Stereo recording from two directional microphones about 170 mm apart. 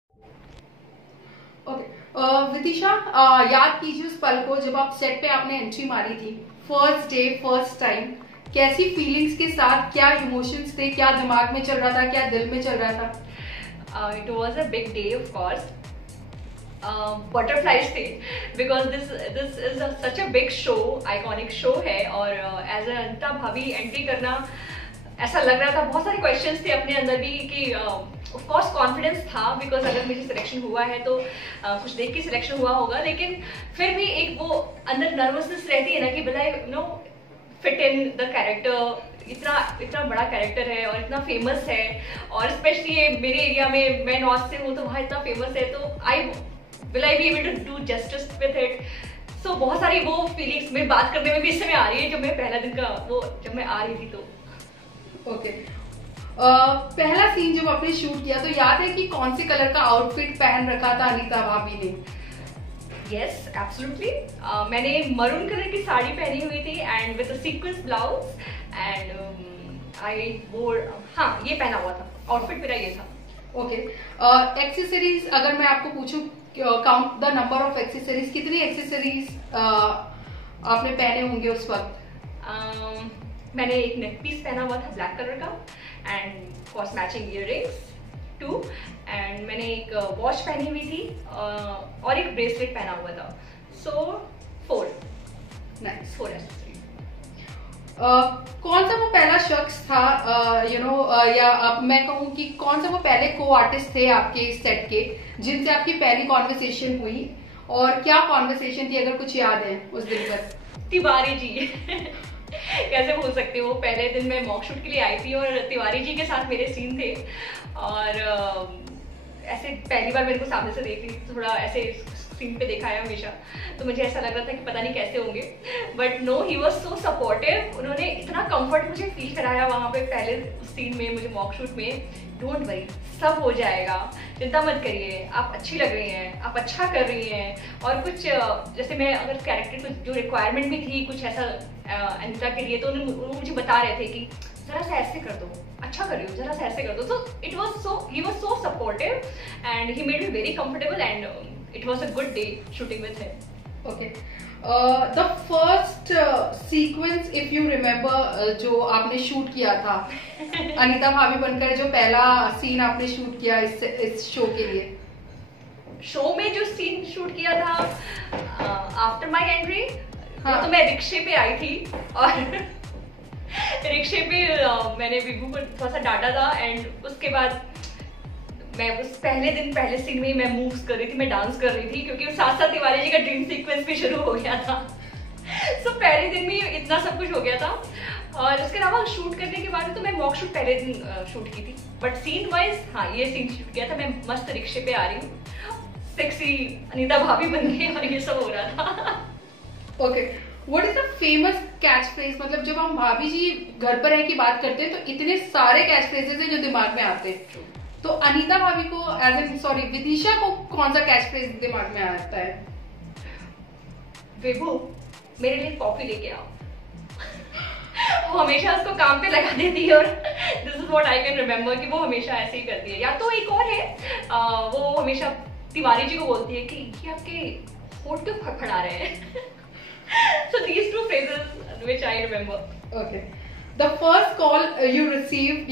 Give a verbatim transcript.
Okay Vidisha, याद कीजिए उस पल को जब आप सेट पे आपने एंट्री मारी थी, फर्स्ट डे फर्स्ट टाइम, कैसी फीलिंग्स के साथ, क्या इमोशंस थे, क्या दिमाग में चल रहा था, क्या दिल में चल रहा था? It was a big day of course, butterflies थे because this this is such a big show, iconic show है और एज अ अनिता भाभी एंट्री करना ऐसा लग रहा था, बहुत सारे क्वेश्चंस थे अपने अंदर भी कि ऑफ कोर्स कॉन्फिडेंस था बिकॉज अगर मेरी सिलेक्शन हुआ है तो uh, कुछ देख के सिलेक्शन हुआ होगा, लेकिन फिर भी एक वो अंदर नर्वसनेस रहती है ना कि भला you know fit in the character, इतना इतना बड़ा कैरेक्टर है और इतना फेमस है और स्पेशली मेरे एरिया में, मैं नॉर्थ से हूँ तो वहाँ इतना फेमस है, तो I will I be able to do justice with it. सो बहुत सारी वो फीलिंग्स में बात करने में भी इस समय आ रही है जो मैं पहला दिन का वो जब मैं आ रही थी तो। Okay okay. uh, पहला सीन जब आपने शूट किया तो याद है कि कौन से कलर का आउटफिट पहन रखा था अनिता भाभी ने? यस एब्सोल्युटली, मैंने मरून कलर की साड़ी पहनी हुई थी and with a sequence blouse and I वोर, हाँ ये पहना हुआ था, आउटफिट मेरा ये था। ओके, एक्सेसरीज अगर मैं आपको पूछूं count the number of accessories, कितनी एक्सेसरीज uh, आपने पहने होंगे उस वक्त? uh, मैंने एक नेक पीस पहना हुआ था ब्लैक कलर का and course matching earrings to, and मैंने एक वॉच पहनी हुई थी uh, और एक ब्रेसलेट पहना हुआ था, so four nice four accessories. कौन सा वो पहला शख्स था you uh, no you know, uh, या अब मैं कहूँ कि कौन सा वो पहले को आर्टिस्ट थे आपके सेट के जिनसे आपकी पहली कॉन्वर्सेशन हुई और क्या कॉन्वर्सेशन थी, अगर कुछ याद है उस दिन पर? तिवारी जी कैसे भूल सकते हो, पहले दिन मैं मॉक शूट के लिए आई थी और तिवारी जी के साथ मेरे सीन थे और ऐसे पहली बार मेरे को सामने से देख रही, थोड़ा ऐसे स्क्रीन पे देखा है हमेशा, तो मुझे ऐसा लग रहा था कि पता नहीं कैसे होंगे, but no he was so supportive, उन्होंने इतना कंफर्ट मुझे फील कराया वहाँ पे पहले सीन में मुझे मॉक शूट में, डोंट वरी सब हो जाएगा, चिंता मत करिए, आप अच्छी लग रही हैं, आप अच्छा कर रही हैं, और कुछ जैसे मैं अगर कैरेक्टर कुछ जो रिक्वायरमेंट भी थी कुछ ऐसा अनिता के लिए, तो उन्होंने मुझे बता रहे थे कि जरा सा ऐसे कर दो, अच्छा कर रही हो, जरा सा ऐसे कर दो, तो it was so he was so supportive and he made me very comfortable and it was a good day shooting with him. Okay, the first sequence if you remember जो आपने शूट किया था अनिता भाभी बनकर, जो पहला सीन आपने shoot किया इस इस शो के लिए? शो में जो सीन शूट किया था आफ्टर माय एंट्री, हाँ। तो मैं रिक्शे पे आई थी और रिक्शे पे uh, मैंने विभू को थोड़ा सा डांटा था एंड उसके बाद मैं उस पहले दिन पहले सीन में मैं मूव्स कर रही थी, मैं डांस कर रही थी क्योंकि साथ साथ तिवारी जी का ड्रीम सीक्वेंस भी शुरू हो गया था। सो so, पहले दिन में इतना सब कुछ हो गया था और उसके अलावा शूट करने के बाद तो मैं मॉक शूट पहले दिन शूट की थी, बट सीन वाइज हाँ ये सीन शूट किया था, मैं मस्त रिक्शे पे आ रही हूँ, सेक्सी अनिता भाभी बन गई और ये सब हो रहा था। Okay, what is the famous catch phrase, मतलब जब हम भाभी जी घर पर रह की बात करते हैं तो इतने सारे कैच फ्रेजेस हैं जो दिमाग में आते हैं, तो अनिता भाभी को एज एन सॉरी विदिशा को कौन सा कैच फ्रेज दिमाग में आता है? विभू मेरे लिए कॉफी लेके आओ, वो हमेशा उसको काम पे लगा देती है और this is what I can remember कि वो हमेशा ऐसे ही करती है। या तो एक और है आ, वो हमेशा तिवारी जी को बोलती है कि ये आपके होठ क्यों फड़फड़ा रहे हैं। So these two phrases which I remember. Okay. The first call uh, you received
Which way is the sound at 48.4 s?
5° right (ahead or behind).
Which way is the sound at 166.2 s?
5° right (ahead or behind).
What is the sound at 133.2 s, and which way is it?
A woman's voice, centre (ahead or behind).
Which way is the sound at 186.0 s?
Centre (ahead or behind).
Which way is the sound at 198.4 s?
Centre (ahead or behind).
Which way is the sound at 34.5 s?
Centre (ahead or behind).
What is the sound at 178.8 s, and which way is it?
A woman's voice, centre (ahead or behind).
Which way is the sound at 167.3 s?
Centre (ahead or behind).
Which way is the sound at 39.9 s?
5° right (ahead or behind).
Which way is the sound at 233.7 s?
30° left (ahead or behind).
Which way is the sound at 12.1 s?
25° left (ahead or behind).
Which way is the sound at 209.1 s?
25° left (ahead or behind).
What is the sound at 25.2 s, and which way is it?
A woman's voice, centre (ahead or behind).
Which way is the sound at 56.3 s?
25° left (ahead or behind).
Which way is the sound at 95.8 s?
25° left (ahead or behind).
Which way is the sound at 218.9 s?
Centre (ahead or behind).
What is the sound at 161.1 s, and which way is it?
A woman's voice, 25° left (ahead or behind).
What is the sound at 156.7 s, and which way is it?
A woman's voice, 30° left (ahead or behind).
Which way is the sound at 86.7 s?
Centre (ahead or behind).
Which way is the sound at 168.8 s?
Centre (ahead or behind).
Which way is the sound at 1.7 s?
25° left (ahead or behind).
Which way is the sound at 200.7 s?
25° left (ahead or behind).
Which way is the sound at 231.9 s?
5° right (ahead or behind).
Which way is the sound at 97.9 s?
30° left (ahead or behind).